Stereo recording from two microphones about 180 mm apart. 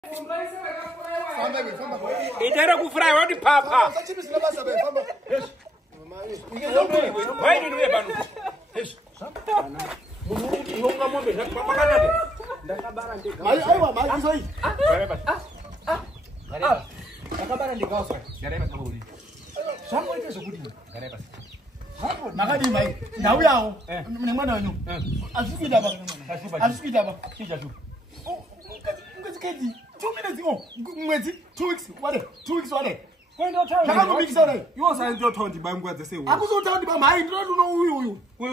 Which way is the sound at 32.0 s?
20° right (ahead or behind).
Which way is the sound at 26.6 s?
40° right (ahead or behind).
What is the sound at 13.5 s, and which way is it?
Speech, 20° right (ahead or behind).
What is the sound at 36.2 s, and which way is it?
Speech, 20° right (ahead or behind).